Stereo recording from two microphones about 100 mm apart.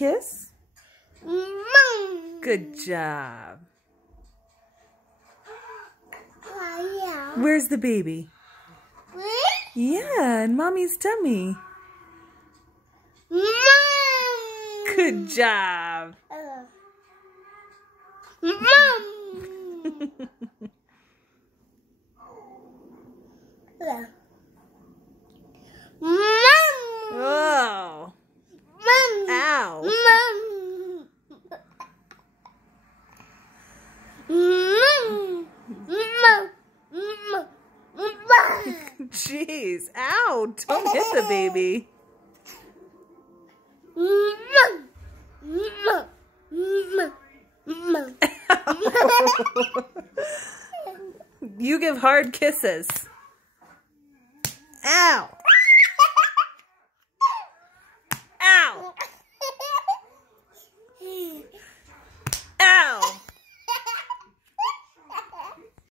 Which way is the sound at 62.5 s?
20° right (ahead or behind).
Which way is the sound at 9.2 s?
35° right (ahead or behind).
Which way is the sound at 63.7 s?
45° right (ahead or behind).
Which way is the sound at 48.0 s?
20° right (ahead or behind).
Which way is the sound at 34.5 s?
25° left (ahead or behind).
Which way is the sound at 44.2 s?
15° left (ahead or behind).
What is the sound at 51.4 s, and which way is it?
Speech, 20° right (ahead or behind).